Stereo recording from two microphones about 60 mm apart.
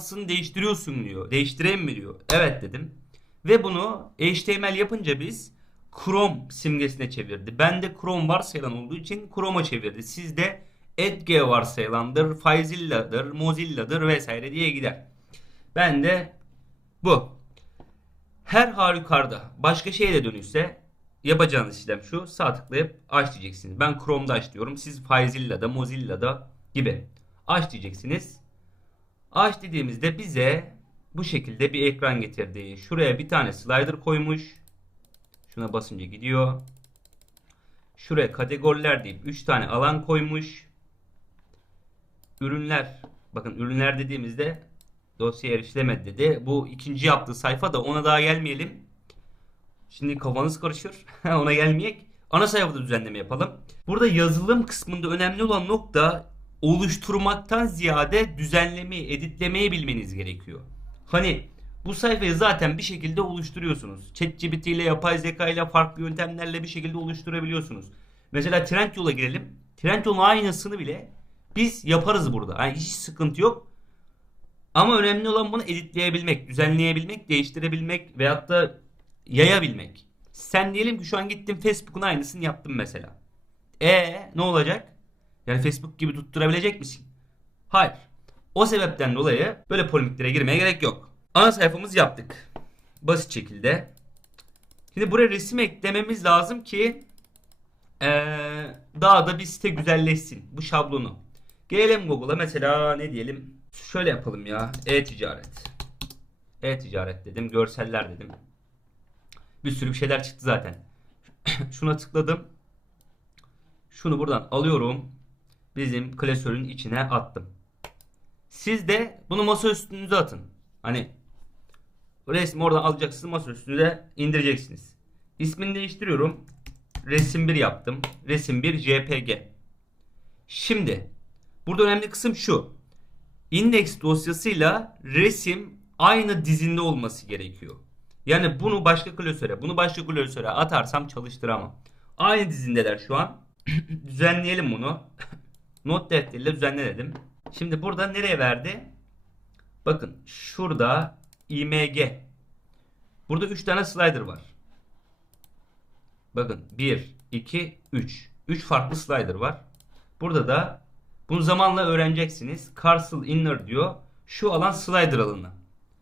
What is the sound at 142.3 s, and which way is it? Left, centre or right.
A man's voice, centre.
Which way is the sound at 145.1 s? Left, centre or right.
Centre.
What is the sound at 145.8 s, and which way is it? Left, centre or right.
A man's voice, centre.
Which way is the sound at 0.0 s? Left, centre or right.
Centre.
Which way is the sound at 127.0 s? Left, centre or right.
Centre.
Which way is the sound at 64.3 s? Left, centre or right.
Centre.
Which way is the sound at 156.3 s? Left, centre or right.
Centre.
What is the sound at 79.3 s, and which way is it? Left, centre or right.
A man's voice, centre.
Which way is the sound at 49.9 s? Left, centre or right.
Centre.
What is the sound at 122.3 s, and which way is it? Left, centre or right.
Speech, centre.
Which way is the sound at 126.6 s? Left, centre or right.
Left.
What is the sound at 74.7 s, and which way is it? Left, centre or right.
A man's voice, centre.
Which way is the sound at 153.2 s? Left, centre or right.
Centre.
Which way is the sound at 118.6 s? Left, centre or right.
Centre.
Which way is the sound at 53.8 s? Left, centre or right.
Centre.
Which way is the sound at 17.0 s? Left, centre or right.
Centre.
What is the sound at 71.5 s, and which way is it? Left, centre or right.
A man's voice, centre.